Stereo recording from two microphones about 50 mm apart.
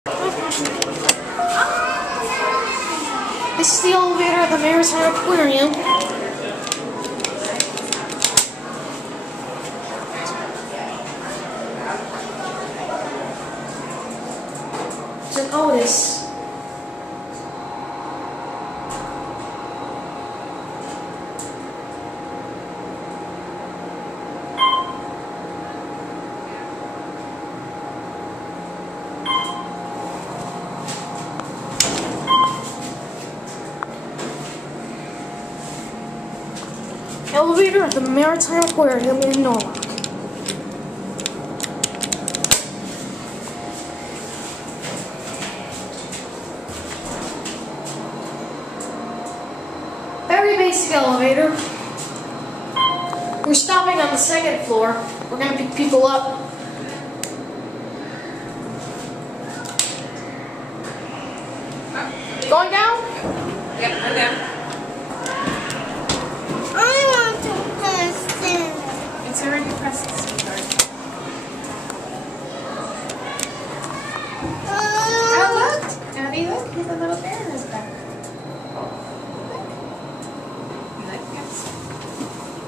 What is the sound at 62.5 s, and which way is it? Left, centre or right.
A woman's voice, left.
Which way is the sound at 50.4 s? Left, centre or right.
Centre.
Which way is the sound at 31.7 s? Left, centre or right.
Centre.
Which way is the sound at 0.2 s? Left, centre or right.
Centre.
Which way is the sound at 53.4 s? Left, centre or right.
Centre.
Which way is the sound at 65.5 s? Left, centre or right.
Centre.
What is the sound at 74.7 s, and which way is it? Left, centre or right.
Baby cry, centre.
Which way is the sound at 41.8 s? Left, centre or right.
Centre.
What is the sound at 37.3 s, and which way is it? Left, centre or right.
A woman's voice, centre.